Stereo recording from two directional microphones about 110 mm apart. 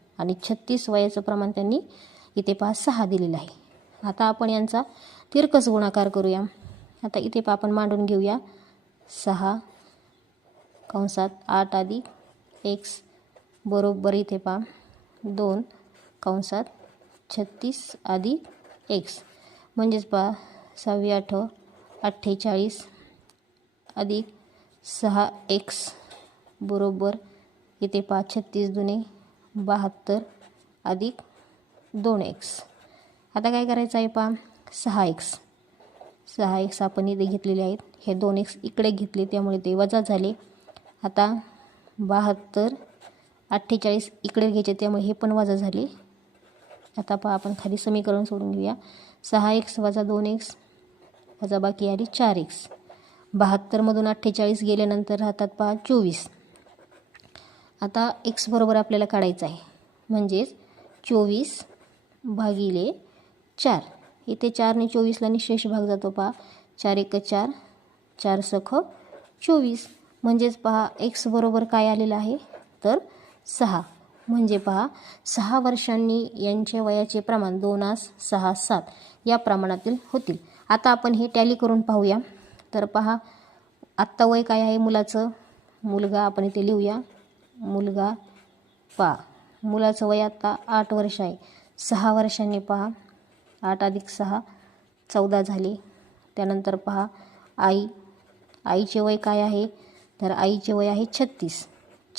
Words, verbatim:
आणि छत्तीस वयाचं प्रमाण त्यांनी इथे पहा सहा दिलेलं आहे। आता आपण यांचा तिरकस गुणाकार करूया। आता इथे पहा आपण मांडून घेऊया सहा कंसात आठ अधिक एक्स बरोबर इथे पहा दोन कंसात छत्तीस अधिक एक्स म्हणजेच पहा सहावी आठ अठ्ठेचाळीस अधिक सहा एक्स बरोबर इथे पहा छत्तीस दुने बहात्तर अधिक दोन एक्स। आता काय करायचं आहे पहा सहा एक्स सहा एक्स आपण इथे घेतलेले आहेत, हे दोन एक्स इकडे घेतले त्यामुळे ते वजा झाले। आता बहात्तर अठ्ठेचाळीस इकडे घ्यायचे त्यामुळे हे पण वजा झाले। आता पहा आपण खाली समीकरण सोडून घेऊया सहा एक्स वजा दोन एक्स वजा बाकी आली चार एक्स। बहात्तरमधून अठ्ठेचाळीस गेल्यानंतर राहतात पहा चोवीस। आता एक्स बरोबर आपल्याला काढायचं आहे म्हणजेच चोवीस भागिले चार। इथे चारने चोवीसला निशेष भाग जातो पहा चार एक चार चार सख चोवीस म्हणजेच पहा एक्स बरोबर काय आलेलं आहे तर सहा। म्हणजे पहा सहा वर्षांनी यांच्या वयाचे प्रमाण दोन आस सहा सात या प्रमाणातील होतील। आता आपण हे टॅली करून पाहूया। तर पहा आत्ता वय काय आहे मुलाचं, मुलगा आपण इथे लिहूया मुलगा पहा मुलाचं वय आता आठ वर्ष आहे। सहा वर्षांनी पहा आठ अधिक सहा चौदा झाले। त्यानंतर पहा आई आईचे वय काय आहे तर आईचे वय आहे छत्तीस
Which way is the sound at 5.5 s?
30° right (ahead or behind).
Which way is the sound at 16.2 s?
35° right (ahead or behind).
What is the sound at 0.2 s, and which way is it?
A woman's voice, 40° right (ahead or behind).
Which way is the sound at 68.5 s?
25° right (ahead or behind).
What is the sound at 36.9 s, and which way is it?
A woman's voice, 50° right (ahead or behind).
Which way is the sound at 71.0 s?
30° right (ahead or behind).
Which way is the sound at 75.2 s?
30° right (ahead or behind).